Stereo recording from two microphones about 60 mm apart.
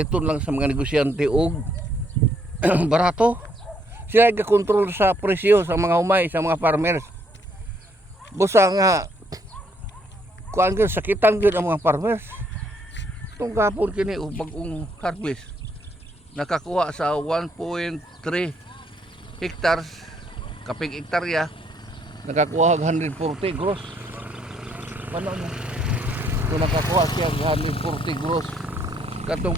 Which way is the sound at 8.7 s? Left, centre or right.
Right.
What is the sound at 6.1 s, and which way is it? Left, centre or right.
Speech, right.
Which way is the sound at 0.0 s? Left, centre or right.
Centre.